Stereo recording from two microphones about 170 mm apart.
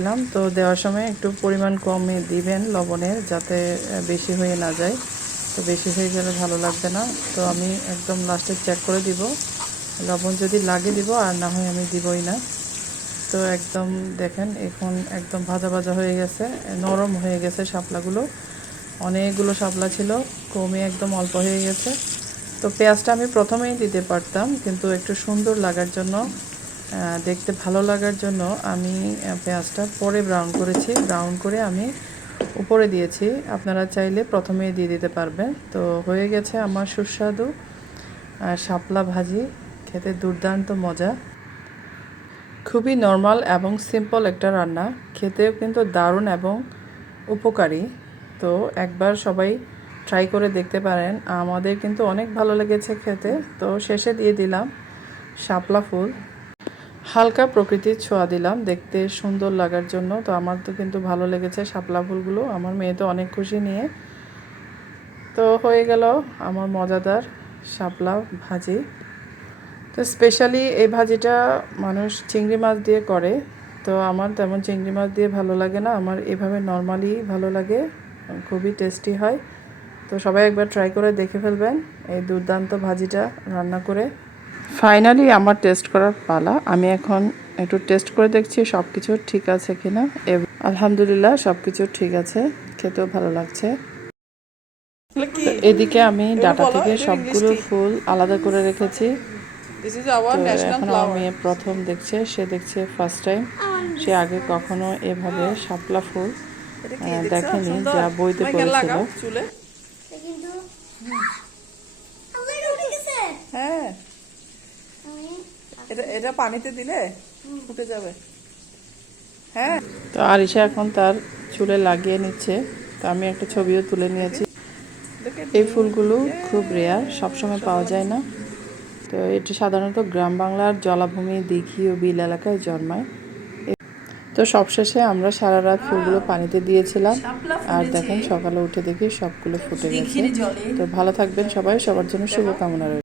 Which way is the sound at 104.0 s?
10° right (ahead or behind).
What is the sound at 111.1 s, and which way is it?
Speech, 70° left (ahead or behind).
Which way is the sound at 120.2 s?
Centre (ahead or behind).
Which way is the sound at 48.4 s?
15° right (ahead or behind).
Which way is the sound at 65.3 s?
10° right (ahead or behind).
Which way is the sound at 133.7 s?
15° right (ahead or behind).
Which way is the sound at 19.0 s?
10° right (ahead or behind).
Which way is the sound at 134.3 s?
15° right (ahead or behind).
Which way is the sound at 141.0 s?
20° right (ahead or behind).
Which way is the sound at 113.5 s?
15° left (ahead or behind).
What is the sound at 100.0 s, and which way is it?
Speech, 5° left (ahead or behind).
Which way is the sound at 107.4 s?
15° left (ahead or behind).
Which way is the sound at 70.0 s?
10° right (ahead or behind).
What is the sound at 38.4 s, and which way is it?
A woman's voice, 10° right (ahead or behind).